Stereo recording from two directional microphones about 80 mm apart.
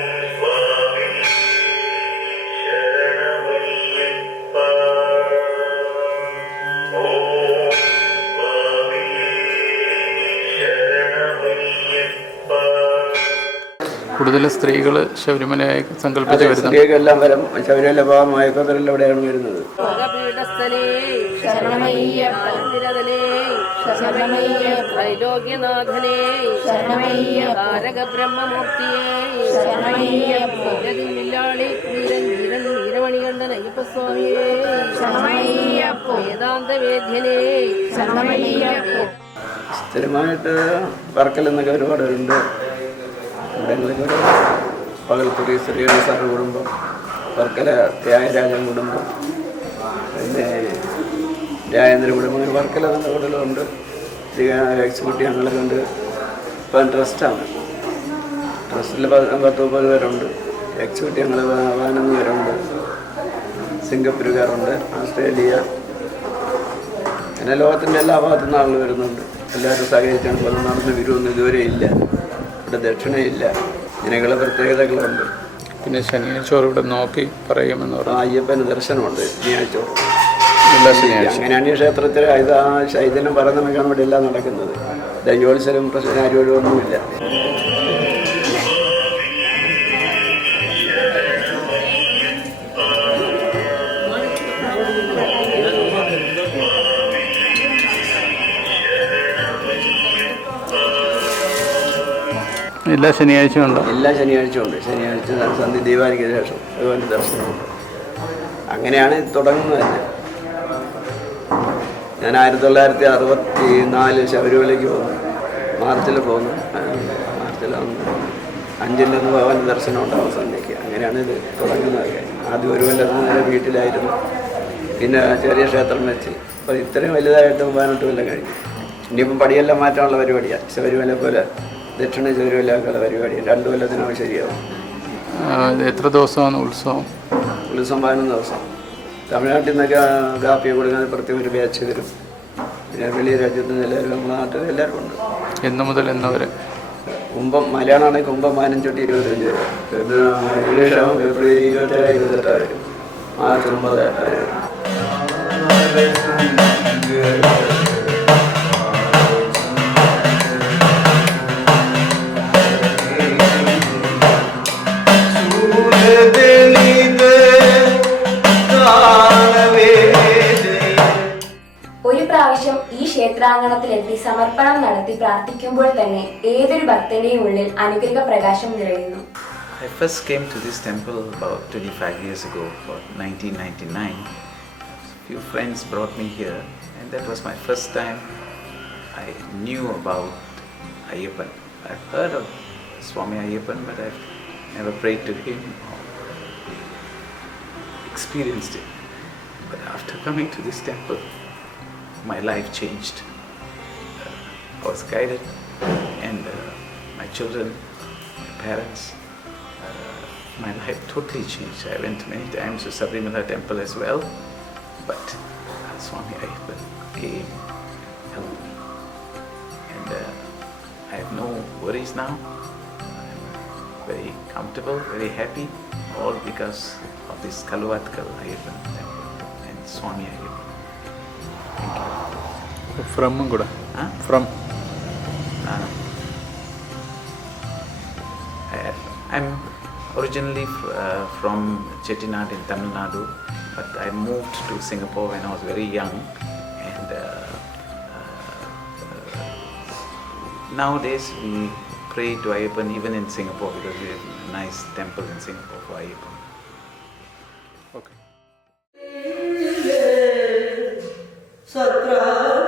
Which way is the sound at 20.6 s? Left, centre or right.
Left.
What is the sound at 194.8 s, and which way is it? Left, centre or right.
Speech, centre.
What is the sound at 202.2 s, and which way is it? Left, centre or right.
Speech, centre.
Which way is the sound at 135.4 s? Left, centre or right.
Centre.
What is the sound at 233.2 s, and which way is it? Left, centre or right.
A man's voice, centre.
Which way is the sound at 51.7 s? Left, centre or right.
Centre.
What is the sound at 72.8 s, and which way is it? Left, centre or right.
Speech, centre.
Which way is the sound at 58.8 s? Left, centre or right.
Centre.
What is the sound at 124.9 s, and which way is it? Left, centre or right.
Speech, centre.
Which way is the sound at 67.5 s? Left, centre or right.
Centre.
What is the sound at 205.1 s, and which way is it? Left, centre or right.
Speech, centre.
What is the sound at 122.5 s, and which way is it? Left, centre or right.
Speech, centre.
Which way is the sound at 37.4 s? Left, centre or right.
Left.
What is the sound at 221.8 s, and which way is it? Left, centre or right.
Speech, centre.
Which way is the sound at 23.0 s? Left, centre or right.
Left.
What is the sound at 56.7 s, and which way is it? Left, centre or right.
A man's voice, centre.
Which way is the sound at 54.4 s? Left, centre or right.
Centre.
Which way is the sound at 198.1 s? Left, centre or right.
Centre.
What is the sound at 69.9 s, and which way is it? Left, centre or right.
A man's voice, centre.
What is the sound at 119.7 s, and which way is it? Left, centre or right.
Speech, centre.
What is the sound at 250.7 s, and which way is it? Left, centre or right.
Speech, centre.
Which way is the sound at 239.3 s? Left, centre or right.
Centre.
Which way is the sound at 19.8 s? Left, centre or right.
Left.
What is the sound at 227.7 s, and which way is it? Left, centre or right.
Speech, centre.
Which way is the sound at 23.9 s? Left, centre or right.
Left.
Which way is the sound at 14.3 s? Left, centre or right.
Centre.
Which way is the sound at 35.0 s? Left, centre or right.
Left.